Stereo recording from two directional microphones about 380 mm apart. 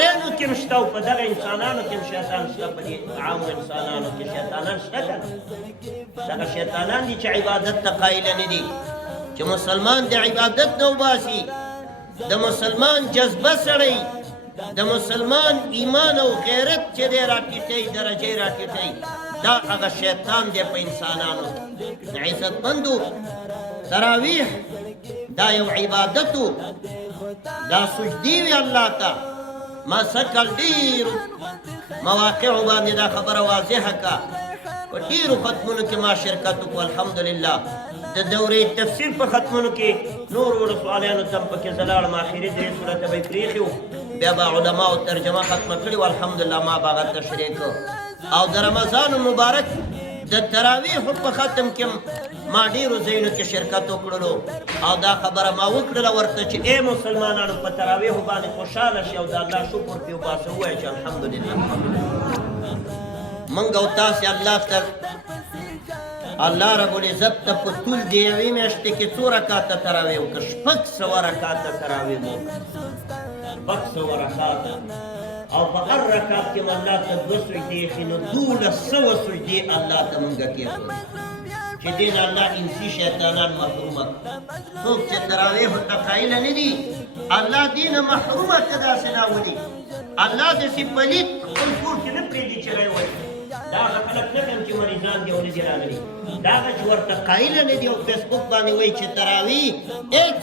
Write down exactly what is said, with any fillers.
کې مشته او په دغه انسانانو کې شیطان شته، په دې عامو انسانانو کې شیطانان شته که نه؟ دغه شیطانان دي چې عبادت ته قایله نه دي، چې مسلمان د عبادت نه وباسي، د مسلمان جذبه سړی، د مسلمان ایمان او غیرت چې دی راټیټوي، درجې راټیټوي، دا هغه شیطان دی په انسانانو. عزتمندو تراویح دا یو عبادتو، دا سجدی وی الله ته. ما سکل ډیرو مواقعو باندې دا خبره واضحه کا، په ډیرو ختمونو کې ما شرکت وکړو الحمدلله. د دورې تفسیر په ختمونو کې نور ولسوالیانو ته پکې زه لاړم، آخري درې سورته به یې پرېښې وو، بیا به علماو ترجمه ختمه کړې وه الحمدلله، ما به هغه تشریح کړ. او د رمضان مبارک د تراویحو په ختم کې ما ډیرو ځایونو کې شرکت وکړلو، او دا خبره ما وکړله ورته چې ای مسلمانانو په تراویحو باندې خوشحاله شي او د الله شکر پرې وباسه، ووایه چې الحمدلله. موږ او تاسې الله ته الله رب العزت ته په طول د یوې میاشتې کې څو رکاته تراویح وکړه؟ شپږ سوه رکاته تراویح مو وکړه، شپږ سوه رکاته، او په هر رکات کې الله ته دوه سجدې ایښي، نو دولس سوه سجدې الله ته مونږ کېښودې چې دې نه الله انسي شیطانان محرومه کړه. څوک چې تراویحو ته قایله نه دي الله دې نه محرومه که داسې راولي. الله داسې پلید خپل کور کې نه پرېږدي چې راولي. دا هغه خلک نه کوم چې مریضان دي او نه دي راغلي، دا هغه چې ورته قایله نه دي او فیسبوک باندې وایي چې تراویح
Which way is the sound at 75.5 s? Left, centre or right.
Left.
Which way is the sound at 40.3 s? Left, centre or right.
Centre.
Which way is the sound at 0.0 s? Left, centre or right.
Centre.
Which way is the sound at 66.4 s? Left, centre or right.
Centre.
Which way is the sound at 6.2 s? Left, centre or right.
Centre.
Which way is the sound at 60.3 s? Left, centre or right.
Centre.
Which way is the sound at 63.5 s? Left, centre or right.
Centre.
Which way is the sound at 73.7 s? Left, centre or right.
Centre.